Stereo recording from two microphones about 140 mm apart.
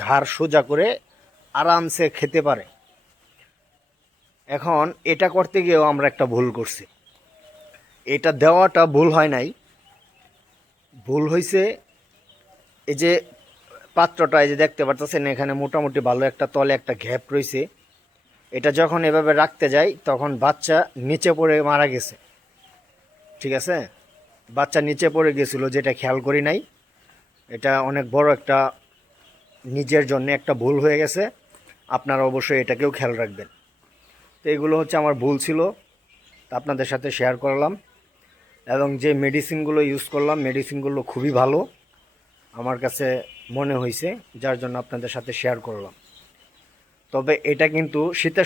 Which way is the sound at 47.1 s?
10° right (ahead or behind).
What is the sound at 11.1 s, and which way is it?
Speech, 15° right (ahead or behind).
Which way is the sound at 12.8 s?
15° right (ahead or behind).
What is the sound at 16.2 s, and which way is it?
Speech, 15° right (ahead or behind).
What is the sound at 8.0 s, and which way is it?
Speech, 10° right (ahead or behind).